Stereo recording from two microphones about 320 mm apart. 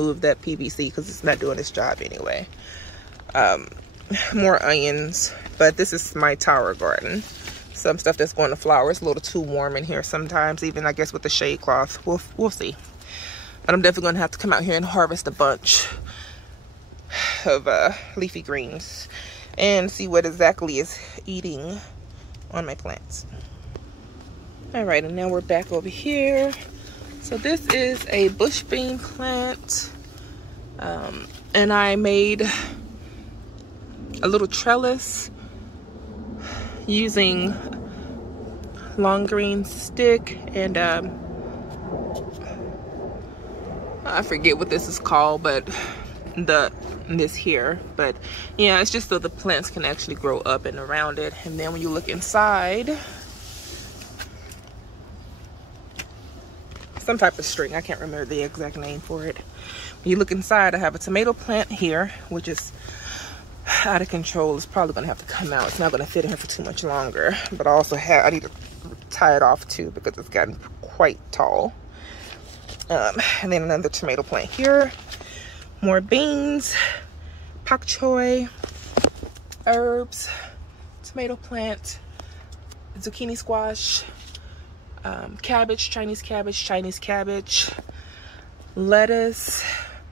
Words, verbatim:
remove that P V C because it's not doing its job anyway. Um, more onions, but this is my tower garden. Some stuff that's going to flower. It's a little too warm in here sometimes, even I guess with the shade cloth. We'll, we'll see. But I'm definitely going to have to come out here and harvest a bunch of uh, leafy greens and see what exactly is eating on my plants. All right, and now we're back over here. So this is a bush bean plant, um, and I made a little trellis using long green stick and um, I forget what this is called, but the this here, but yeah, it's just so the plants can actually grow up and around it. And then when you look inside, some type of string, I can't remember the exact name for it. When you look inside, I have a tomato plant here, which is out of control. It's probably gonna have to come out. It's not gonna fit in here for too much longer. But I also have, I need to tie it off too because it's gotten quite tall. Um, and then another tomato plant here. More beans, pak choi, herbs, tomato plant, zucchini squash, um, cabbage, Chinese cabbage, Chinese cabbage, lettuce,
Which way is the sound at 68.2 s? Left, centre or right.
Centre.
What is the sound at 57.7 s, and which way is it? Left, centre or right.
Speech, centre.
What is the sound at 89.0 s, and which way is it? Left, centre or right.
Speech, centre.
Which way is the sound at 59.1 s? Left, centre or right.
Right.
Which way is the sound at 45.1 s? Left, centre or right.
Centre.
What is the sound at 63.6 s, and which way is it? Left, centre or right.
Speech, centre.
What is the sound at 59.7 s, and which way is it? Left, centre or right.
Speech, centre.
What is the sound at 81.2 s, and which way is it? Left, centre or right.
Speech, centre.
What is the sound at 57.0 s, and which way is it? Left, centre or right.
Speech, centre.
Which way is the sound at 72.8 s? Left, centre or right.
Centre.